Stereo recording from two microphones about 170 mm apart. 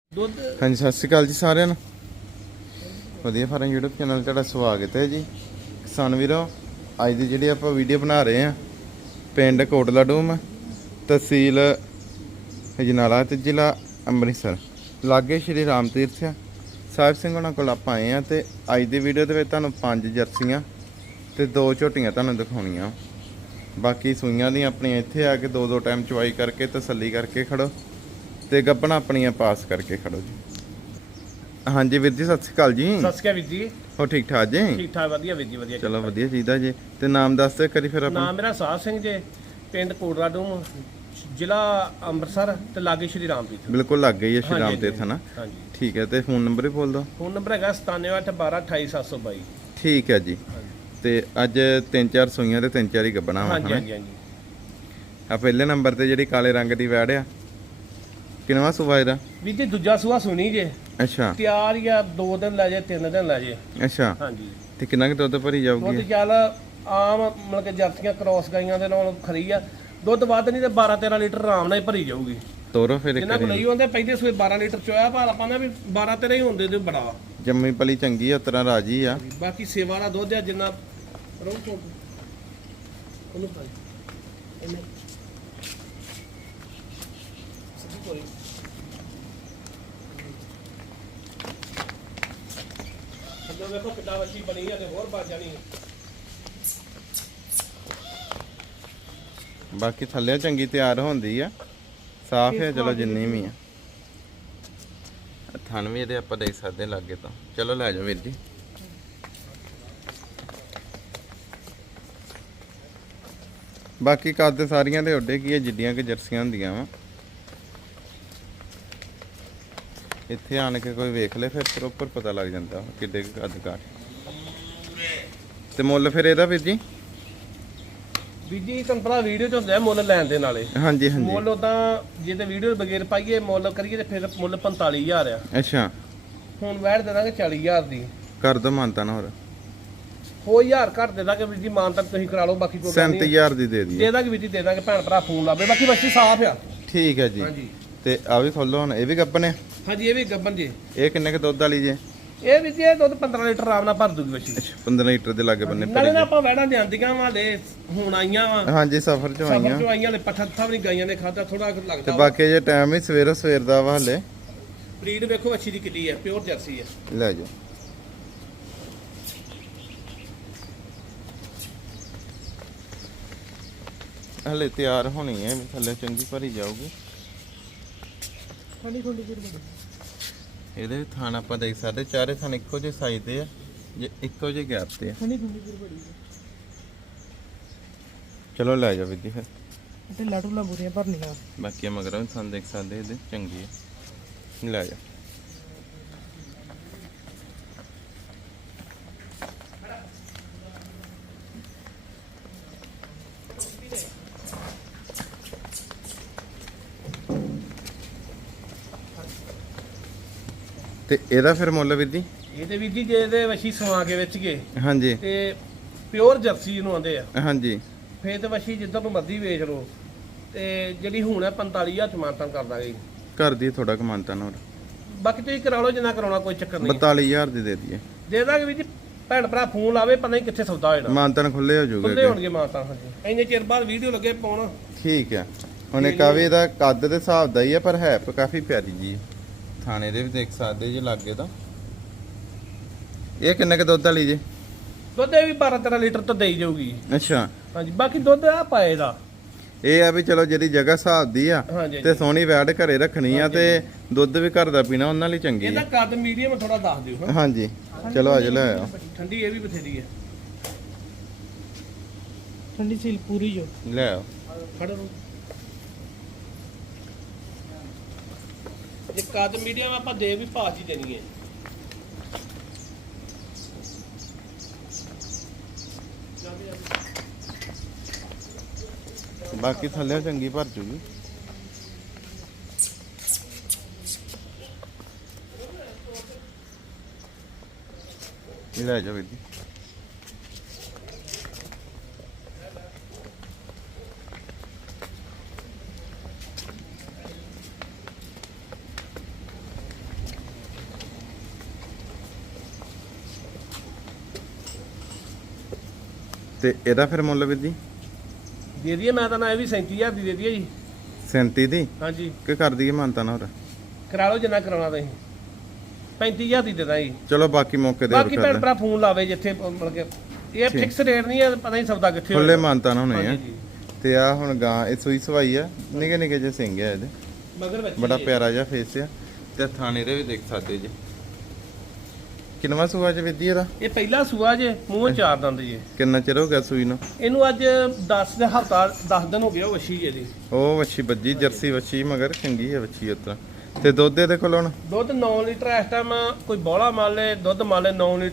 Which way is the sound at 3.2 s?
20° right (ahead or behind).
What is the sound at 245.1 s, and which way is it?
A man's voice, centre (ahead or behind).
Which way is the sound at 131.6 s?
15° right (ahead or behind).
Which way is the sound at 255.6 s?
90° right.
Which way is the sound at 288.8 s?
10° right (ahead or behind).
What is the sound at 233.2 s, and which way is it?
A man's voice, 80° right.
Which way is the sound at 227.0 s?
15° right (ahead or behind).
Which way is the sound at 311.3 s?
15° right (ahead or behind).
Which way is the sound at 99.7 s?
10° right (ahead or behind).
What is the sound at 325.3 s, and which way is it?
Speech, 20° right (ahead or behind).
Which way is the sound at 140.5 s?
5° right (ahead or behind).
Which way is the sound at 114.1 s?
15° right (ahead or behind).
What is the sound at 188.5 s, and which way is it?
A man's voice, 10° right (ahead or behind).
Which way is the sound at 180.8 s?
5° left (ahead or behind).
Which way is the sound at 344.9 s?
Centre (ahead or behind).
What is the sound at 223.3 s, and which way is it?
A man's voice, 15° right (ahead or behind).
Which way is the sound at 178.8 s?
30° right (ahead or behind).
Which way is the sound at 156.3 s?
60° right (ahead or behind).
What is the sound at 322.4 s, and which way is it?
Speech, 15° right (ahead or behind).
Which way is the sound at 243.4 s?
25° right (ahead or behind).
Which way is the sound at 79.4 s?
90° right.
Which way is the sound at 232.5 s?
Centre (ahead or behind).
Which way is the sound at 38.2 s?
25° right (ahead or behind).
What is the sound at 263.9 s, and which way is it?
Speech, 5° right (ahead or behind).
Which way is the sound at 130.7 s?
10° right (ahead or behind).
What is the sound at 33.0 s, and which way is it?
A man's voice, centre (ahead or behind).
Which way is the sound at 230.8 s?
20° right (ahead or behind).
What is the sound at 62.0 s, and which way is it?
A man's voice, 20° right (ahead or behind).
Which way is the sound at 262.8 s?
50° left (ahead or behind).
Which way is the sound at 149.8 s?
75° right (ahead or behind).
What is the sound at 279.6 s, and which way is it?
Speech, 10° right (ahead or behind).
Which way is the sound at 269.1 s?
60° right (ahead or behind).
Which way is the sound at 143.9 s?
Centre (ahead or behind).